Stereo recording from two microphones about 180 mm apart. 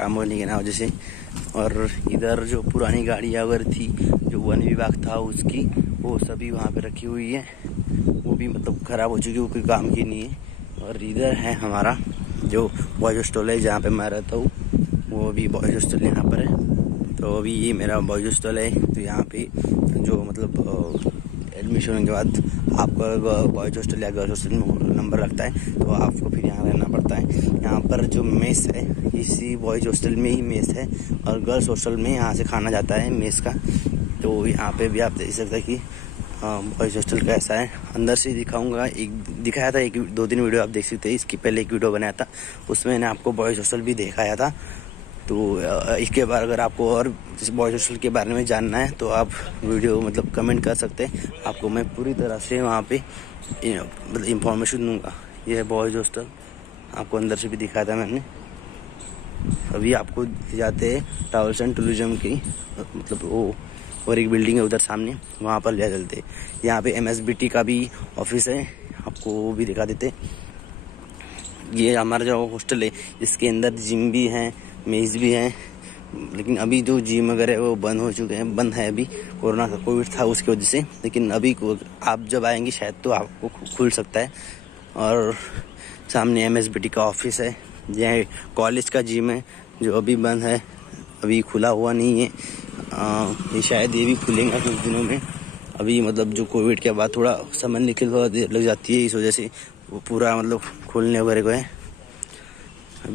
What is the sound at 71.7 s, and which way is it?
Speech, centre (ahead or behind).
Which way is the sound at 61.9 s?
20° right (ahead or behind).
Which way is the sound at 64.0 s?
20° right (ahead or behind).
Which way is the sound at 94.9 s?
50° right (ahead or behind).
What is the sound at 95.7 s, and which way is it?
Speech, 35° right (ahead or behind).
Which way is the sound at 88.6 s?
Centre (ahead or behind).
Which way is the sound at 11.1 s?
30° right (ahead or behind).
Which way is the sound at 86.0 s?
Centre (ahead or behind).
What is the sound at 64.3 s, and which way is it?
Speech, 5° right (ahead or behind).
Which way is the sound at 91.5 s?
20° right (ahead or behind).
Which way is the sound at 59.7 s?
10° right (ahead or behind).